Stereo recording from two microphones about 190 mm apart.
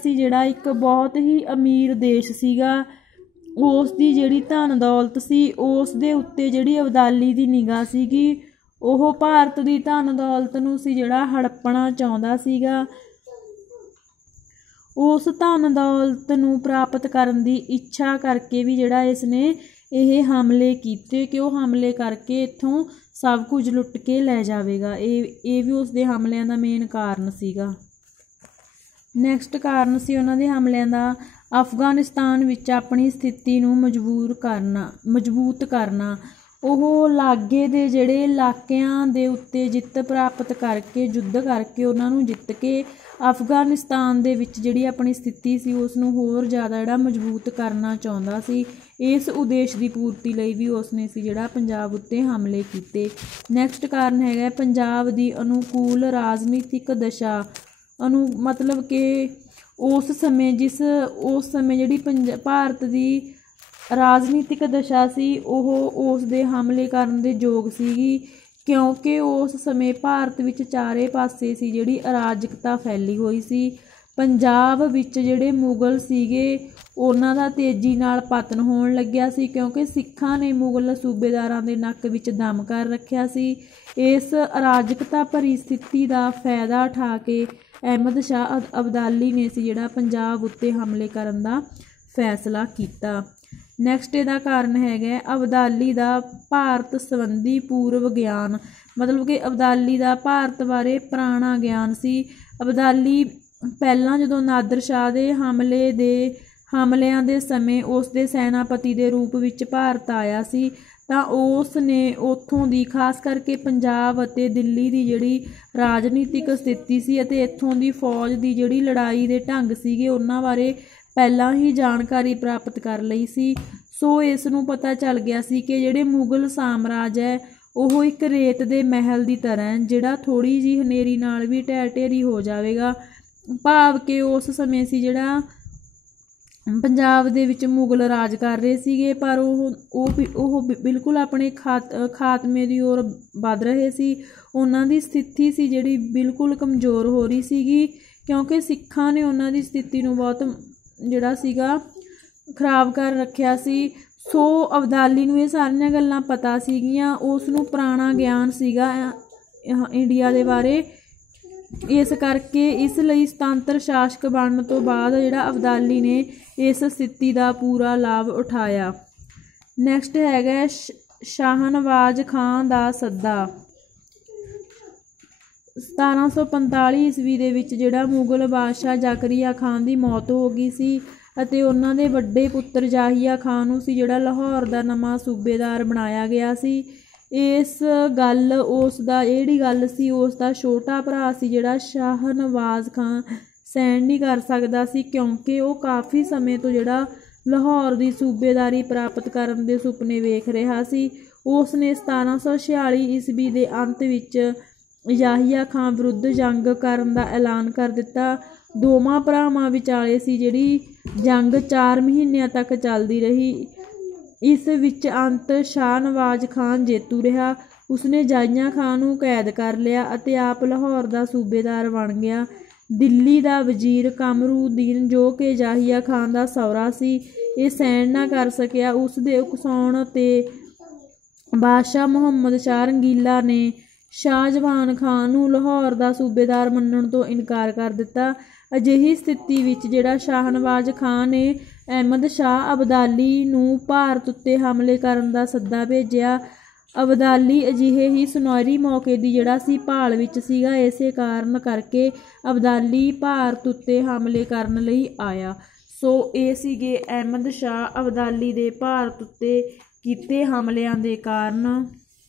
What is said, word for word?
ਸੀ ਜਿਹੜਾ ਇੱਕ ਬਹੁਤ ਹੀ ਅਮੀਰ ਦੇਸ਼ ਸੀਗਾ, ਉਸ ਦੀ ਜਿਹੜੀ ਧਨ ਦੌਲਤ ਸੀ ਉਸ ਦੇ ਉੱਤੇ ਜਿਹੜੀ ਅਬਦਾਲੀ ਦੀ ਨਿਗਾਹ ਸੀਗੀ। ਉਹ ਭਾਰਤ ਦੀ ਧਨ ਦੌਲਤ ਨੂੰ ਸੀ ਜਿਹੜਾ ਹੜੱਪਣਾ ਚਾਹੁੰਦਾ ਸੀਗਾ। ਉਸ ਧਨ ਦੌਲਤ ਨੂੰ ਪ੍ਰਾਪਤ ਕਰਨ ਦੀ ਇੱਛਾ ਕਰਕੇ ਵੀ ਜਿਹੜਾ ਇਸਨੇ ਇਹ ਹਮਲੇ ਕੀਤੇ ਕਿ ਉਹ ਹਮਲੇ ਕਰਕੇ ਇੱਥੋਂ ਸਭ ਕੁਝ ਲੁੱਟ ਕੇ ਲੈ ਜਾਵੇਗਾ। ਇਹ ਇਹ ਵੀ ਉਸ ਦੇ ਹਮਲਿਆਂ ਦਾ ਮੇਨ ਕਾਰਨ ਸੀਗਾ। ਨੈਕਸਟ ਕਾਰਨ ਸੀ ਉਹਨਾਂ ਦੇ ਹਮਲਿਆਂ ਦਾ ਅਫਗਾਨਿਸਤਾਨ ਵਿੱਚ ਆਪਣੀ ਸਥਿਤੀ ਨੂੰ ਮਜਬੂਰ ਕਰਨਾ ਮਜ਼ਬੂਤ ਕਰਨਾ। ਉਹ ਲਾਗੇ ਦੇ ਜਿਹੜੇ ਇਲਾਕਿਆਂ ਦੇ ਉੱਤੇ ਜਿੱਤ ਪ੍ਰਾਪਤ ਕਰਕੇ ਯੁੱਧ ਕਰਕੇ ਉਹਨਾਂ ਨੂੰ ਜਿੱਤ ਕੇ ਅਫਗਾਨਿਸਤਾਨ ਦੇ ਵਿੱਚ ਜਿਹੜੀ ਆਪਣੀ ਸਥਿਤੀ ਸੀ ਉਸ ਨੂੰ ਹੋਰ ਜ਼ਿਆਦਾ ਜਿਹੜਾ ਮਜ਼ਬੂਤ ਕਰਨਾ ਚਾਹੁੰਦਾ ਸੀ। ਇਸ ਉਦੇਸ਼ ਦੀ ਪੂਰਤੀ ਲਈ ਵੀ ਉਸਨੇ ਸੀ ਜਿਹੜਾ ਪੰਜਾਬ ਉੱਤੇ ਹਮਲੇ ਕੀਤੇ। ਨੈਕਸਟ ਕਾਰਨ ਹੈਗਾ ਪੰਜਾਬ ਦੀ ਅਨੁਕੂਲ ਰਾਜਨੀਤਿਕ ਦਸ਼ਾ। ਅਨੂ ਮਤਲਬ ਕਿ ਉਸ ਸਮੇਂ ਜਿਸ ਉਸ ਸਮੇਂ ਜਿਹੜੀ ਪੰਜ ਭਾਰਤ ਦੀ ਰਾਜਨੀਤਿਕ ਦਸ਼ਾ ਸੀ ਉਹ ਉਸ ਦੇ ਹਮਲੇ ਕਰਨ ਦੇ ਯੋਗ ਸੀਗੀ, ਕਿਉਂਕਿ ਉਸ ਸਮੇਂ ਭਾਰਤ ਵਿੱਚ ਚਾਰੇ ਪਾਸੇ ਸੀ ਜਿਹੜੀ ਅਰਾਜਕਤਾ ਫੈਲੀ ਹੋਈ ਸੀ। ਪੰਜਾਬ ਵਿੱਚ ਜਿਹੜੇ ਮੁਗਲ ਸੀਗੇ ਉਹਨਾਂ ਦਾ ਤੇਜ਼ੀ ਨਾਲ ਪਤਨ ਹੋਣ ਲੱਗਿਆ ਸੀ, ਕਿਉਂਕਿ ਸਿੱਖਾਂ ਨੇ ਮੁਗਲ ਸੂਬੇਦਾਰਾਂ ਦੇ ਨੱਕ ਵਿੱਚ ਦਮ ਕਰ ਰੱਖਿਆ ਸੀ। ਇਸ ਅਰਾਜਕਤਾ ਭਰੀ ਸਥਿਤੀ ਦਾ ਫਾਇਦਾ ਉਠਾ ਕੇ ਅਹਿਮਦ ਸ਼ਾਹ ਅਬਦਾਲੀ ਨੇ ਸੀ ਜਿਹੜਾ ਪੰਜਾਬ ਉੱਤੇ ਹਮਲੇ ਕਰਨ ਦਾ ਫੈਸਲਾ ਕੀਤਾ। ਨੈਕਸਟ ਇਹਦਾ ਕਾਰਨ ਹੈਗਾ ਅਬਦਾਲੀ ਦਾ ਭਾਰਤ ਸੰਬੰਧੀ ਪੂਰਵ ਗਿਆਨ। ਮਤਲਬ ਕਿ ਅਬਦਾਲੀ ਦਾ ਭਾਰਤ ਬਾਰੇ ਪੁਰਾਣਾ ਗਿਆਨ ਸੀ। ਅਬਦਾਲੀ ਪਹਿਲਾਂ ਜਦੋਂ ਨਾਦਰ ਸ਼ਾਹ ਦੇ ਹਮਲੇ ਦੇ ਹਮਲਿਆਂ ਦੇ ਸਮੇਂ ਉਸ ਦੇ ਸੈਨਾਪਤੀ ਦੇ ਰੂਪ ਵਿੱਚ ਭਾਰਤ ਆਇਆ ਸੀ ਤਾਂ ਉਸ ਨੇ ਉੱਥੋਂ ਦੀ ਖਾਸ ਕਰਕੇ ਪੰਜਾਬ ਅਤੇ ਦਿੱਲੀ ਦੀ ਜਿਹੜੀ ਰਾਜਨੀਤਿਕ ਸਥਿਤੀ ਸੀ ਅਤੇ ਇੱਥੋਂ ਦੀ ਫੌਜ ਦੀ ਜਿਹੜੀ ਲੜਾਈ ਦੇ ਢੰਗ ਸੀਗੇ ਉਹਨਾਂ ਬਾਰੇ ਪਹਿਲਾਂ ਹੀ ਜਾਣਕਾਰੀ ਪ੍ਰਾਪਤ ਕਰ ਲਈ ਸੀ। ਸੋ ਇਸ ਨੂੰ ਪਤਾ ਚੱਲ ਗਿਆ ਸੀ ਕਿ ਜਿਹੜੇ ਮੁਗਲ ਸਾਮਰਾਜ ਹੈ ਉਹ ਇੱਕ ਰੇਤ ਦੇ ਮਹਿਲ ਦੀ ਤਰ੍ਹਾਂ ਜਿਹੜਾ ਥੋੜ੍ਹੀ ਜਿਹੀ ਹਨੇਰੀ ਨਾਲ ਵੀ ਢਹਿ ਢੇਰੀ ਹੋ ਜਾਵੇਗਾ। ਭਾਵ ਕਿ ਉਸ ਸਮੇਂ ਸੀ ਜਿਹੜਾ ਪੰਜਾਬ ਦੇ ਵਿੱਚ ਮੁਗਲ ਰਾਜ ਕਰ ਰਹੇ ਸੀਗੇ, ਪਰ ਉਹ ਉਹ ਉਹ ਬਿਲਕੁਲ ਆਪਣੇ ਖਾਤ ਖਾਤਮੇ ਦੀ ओर ਵੱਧ ਰਹੇ ਸੀ। ਉਹਨਾਂ ਦੀ ਸਥਿਤੀ ਸੀ ਜਿਹੜੀ ਬਿਲਕੁਲ ਕਮਜ਼ੋਰ ਹੋ ਰਹੀ ਸੀਗੀ, ਕਿਉਂਕਿ ਸਿੱਖਾਂ ਨੇ ਉਹਨਾਂ ਦੀ ਸਥਿਤੀ ਨੂੰ ਬਹੁਤ ਜਿਹੜਾ ਸੀਗਾ ਖਰਾਬ ਕਰ ਰੱਖਿਆ ਸੀ। ਸੋ ਅਬਦਾਲੀ ਨੂੰ ਇਹ ਸਾਰੀਆਂ ਗੱਲਾਂ ਪਤਾ ਸੀਗੀਆਂ, ਉਸ ਨੂੰ ਪੁਰਾਣਾ ਗਿਆਨ ਸੀਗਾ ਇੰਡੀਆ ਦੇ ਬਾਰੇ। ਇਸ ਕਰਕੇ ਇਸ ਲਈ ਸੁਤੰਤਰ ਸ਼ਾਸਕ ਬਣਨ ਤੋਂ ਬਾਅਦ ਜਿਹੜਾ ਅਬਦਾਲੀ ਨੇ ਇਸ ਸਥਿਤੀ ਦਾ ਪੂਰਾ ਲਾਭ ਉਠਾਇਆ। ਨੈਕਸਟ ਹੈਗਾ ਸ਼ਾਹਨਵਾਜ਼ ਖਾਂ ਦਾ ਸੱਦਾ। ਸਤਾਰਾਂ ਸੌ ਪੰਤਾਲੀ ਈਸਵੀ ਦੇ ਵਿੱਚ ਜਿਹੜਾ ਮੁਗਲ ਬਾਦਸ਼ਾਹ ਜ਼ਕਰੀਆ ਖਾਨ ਦੀ ਮੌਤ ਹੋ ਗਈ ਸੀ ਅਤੇ ਉਹਨਾਂ ਦੇ ਵੱਡੇ ਪੁੱਤਰ ਯਾਹੀਆ ਖਾਨ ਨੂੰ ਸੀ ਜਿਹੜਾ ਲਾਹੌਰ ਦਾ ਨਵਾਂ ਸੂਬੇਦਾਰ ਬਣਾਇਆ ਗਿਆ ਸੀ। ਇਸ ਗੱਲ ਉਸ ਦਾ ਜਿਹੜੀ ਗੱਲ ਸੀ ਉਸ ਦਾ ਛੋਟਾ ਭਰਾ ਸੀ ਜਿਹੜਾ ਸ਼ਾਹਨਵਾਜ਼ ਖਾਂ ਸਹਿਣ ਨਹੀਂ ਕਰ ਸਕਦਾ ਸੀ, ਕਿਉਂਕਿ ਉਹ ਕਾਫੀ ਸਮੇਂ ਤੋਂ ਜਿਹੜਾ ਲਾਹੌਰ ਦੀ ਸੂਬੇਦਾਰੀ ਪ੍ਰਾਪਤ ਕਰਨ ਦੇ ਸੁਪਨੇ ਵੇਖ ਰਿਹਾ ਸੀ। ਉਸ ਨੇ ਸਤਾਰਾਂ ਸੌ ਛਿਆਲੀ ਈਸਵੀ ਦੇ ਅੰਤ ਵਿੱਚ ਯਾਹੀਆ ਖਾਂ ਵਿਰੁੱਧ ਜੰਗ ਕਰਨ ਦਾ ਐਲਾਨ ਕਰ ਦਿੱਤਾ। ਦੋਵਾਂ ਭਰਾਵਾਂ ਵਿਚਾਲੇ ਸੀ ਜਿਹੜੀ ਜੰਗ ਚਾਰ ਮਹੀਨਿਆਂ ਤੱਕ ਚੱਲਦੀ ਰਹੀ। ਇਸ ਵਿੱਚ ਅੰਤ ਸ਼ਾਹਨਵਾਜ਼ ਖਾਨ ਜੇਤੂ ਰਿਹਾ। ਉਸਨੇ ਯਾਹੀਆ ਖਾਨ ਨੂੰ ਕੈਦ ਕਰ ਲਿਆ ਅਤੇ ਆਪ ਲਾਹੌਰ ਦਾ ਸੂਬੇਦਾਰ ਬਣ ਗਿਆ। ਦਿੱਲੀ ਦਾ ਵਜ਼ੀਰ ਕਮਰੂਦੀਨ ਜੋ ਕਿ ਯਾਹੀਆ ਖਾਨ ਦਾ ਸਹੁਰਾ ਸੀ ਇਹ ਸਹਿਣ ਨਾ ਕਰ ਸਕਿਆ। ਉਸ ਦੇ ਉਕਸਾਉਣ 'ਤੇ ਬਾਦਸ਼ਾਹ ਮੁਹੰਮਦ ਸ਼ਾਹ ਰੰਗੀਲਾ ਨੇ ਸ਼ਾਹਜਹਾਨ ਖਾਨ ਨੂੰ ਲਾਹੌਰ ਦਾ ਸੂਬੇਦਾਰ ਮੰਨਣ ਤੋਂ ਇਨਕਾਰ ਕਰ ਦਿੱਤਾ। ਅਜਿਹੀ ਸਥਿਤੀ ਵਿੱਚ ਜਿਹੜਾ ਸ਼ਾਹਨਵਾਜ਼ ਖਾਨ ਨੇ ਅਹਿਮਦ ਸ਼ਾਹ ਅਬਦਾਲੀ ਨੂੰ ਭਾਰਤ ਉੱਤੇ ਹਮਲੇ ਕਰਨ ਦਾ ਸੱਦਾ ਭੇਜਿਆ। ਅਬਦਾਲੀ ਅਜਿਹੇ ਹੀ ਸੁਨਹਿਰੀ ਮੌਕੇ ਦੀ ਜਿਹੜਾ ਸੀ ਭਾਲ ਵਿੱਚ ਸੀਗਾ, ਇਸੇ ਕਾਰਨ ਕਰਕੇ ਅਬਦਾਲੀ ਭਾਰਤ ਉੱਤੇ ਹਮਲੇ ਕਰਨ ਲਈ ਆਇਆ। ਸੋ ਇਹ ਸੀਗੇ ਅਹਿਮਦ ਸ਼ਾਹ ਅਬਦਾਲੀ ਦੇ ਭਾਰਤ ਉੱਤੇ ਕੀਤੇ ਹਮਲਿਆਂ ਦੇ ਕਾਰਨ।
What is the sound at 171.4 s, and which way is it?
Speech, centre (ahead or behind).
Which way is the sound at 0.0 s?
5° left (ahead or behind).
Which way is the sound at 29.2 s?
5° left (ahead or behind).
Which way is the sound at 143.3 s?
Centre (ahead or behind).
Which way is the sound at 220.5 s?
15° right (ahead or behind).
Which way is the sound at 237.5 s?
Centre (ahead or behind).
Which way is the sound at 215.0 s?
5° right (ahead or behind).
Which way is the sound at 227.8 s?
Centre (ahead or behind).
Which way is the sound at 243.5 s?
5° right (ahead or behind).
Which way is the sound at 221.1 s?
5° right (ahead or behind).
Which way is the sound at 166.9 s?
Centre (ahead or behind).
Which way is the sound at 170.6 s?
15° right (ahead or behind).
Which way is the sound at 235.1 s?
15° right (ahead or behind).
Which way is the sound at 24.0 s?
5° left (ahead or behind).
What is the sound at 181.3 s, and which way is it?
Speech, 15° right (ahead or behind).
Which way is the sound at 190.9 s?
5° right (ahead or behind).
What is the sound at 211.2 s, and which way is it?
A woman's voice, 5° right (ahead or behind).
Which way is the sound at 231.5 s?
5° right (ahead or behind).